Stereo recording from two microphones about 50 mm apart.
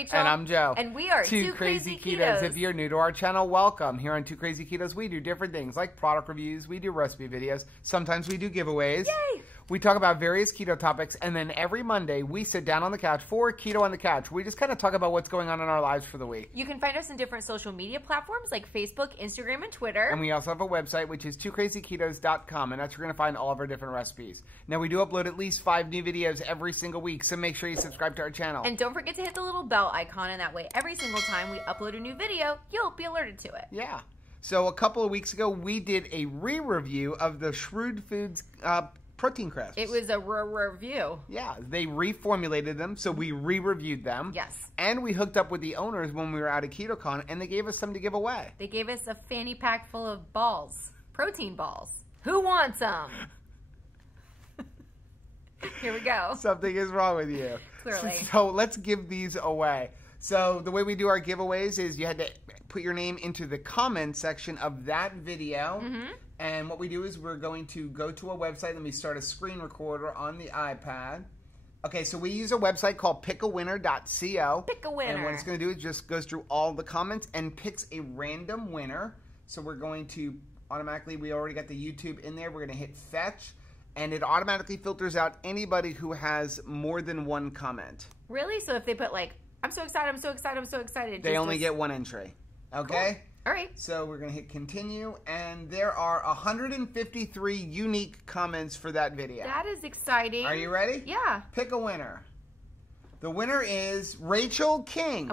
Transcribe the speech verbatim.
And I'm Joe. And we are Two, Two Crazy, Crazy Ketos. Ketos. If you're new to our channel, welcome. Here on Two Crazy Ketos, we do different things like product reviews, we do recipe videos, sometimes we do giveaways. Yay! We talk about various keto topics, and then every Monday we sit down on the couch for Keto on the Couch. We just kind of talk about what's going on in our lives for the week. You can find us on different social media platforms like Facebook, Instagram, and Twitter. And we also have a website, which is two crazy ketos dot com, and that's where you're going to find all of our different recipes. Now, we do upload at least five new videos every single week, so make sure you subscribe to our channel. And don't forget to hit the little bell icon, and that way every single time we upload a new video, you'll be alerted to it. Yeah. So a couple of weeks ago, we did a re-review of the Shrewd Foods uh, protein crisps. It was a re-review. Yeah, they reformulated them, so we re-reviewed them. Yes. And we hooked up with the owners when we were out at KetoCon, and they gave us some to give away. They gave us a fanny pack full of balls, protein balls. Who wants them? Here we go. Something is wrong with you. Clearly. So let's give these away. So the way we do our giveaways is you had to put your name into the comment section of that video. Mm-hmm. And what we do is we're going to go to a website and we start a screen recorder on the iPad. Okay, so we use a website called pick a winner dot co. Pick a winner. And what it's going to do is just goes through all the comments and picks a random winner. So we're going to automatically, we already got the YouTube in there. We're going to hit fetch. And it automatically filters out anybody who has more than one comment. Really? So if they put like, I'm so excited, I'm so excited, I'm so excited. They only get one entry. Okay? Cool. All right. So we're going to hit continue. And there are one hundred fifty-three unique comments for that video. That is exciting. Are you ready? Yeah. Pick a winner. The winner is Rachel King.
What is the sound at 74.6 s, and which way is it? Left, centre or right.
Speech, right.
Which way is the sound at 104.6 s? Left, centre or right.
Centre.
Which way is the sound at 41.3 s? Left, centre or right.
Left.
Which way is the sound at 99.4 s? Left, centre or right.
Right.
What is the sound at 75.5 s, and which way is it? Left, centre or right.
A man's voice, left.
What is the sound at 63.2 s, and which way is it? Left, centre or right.
Speech, left.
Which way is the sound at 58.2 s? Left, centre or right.
Left.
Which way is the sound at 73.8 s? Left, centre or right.
Left.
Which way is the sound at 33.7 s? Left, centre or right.
Left.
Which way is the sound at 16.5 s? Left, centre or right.
Right.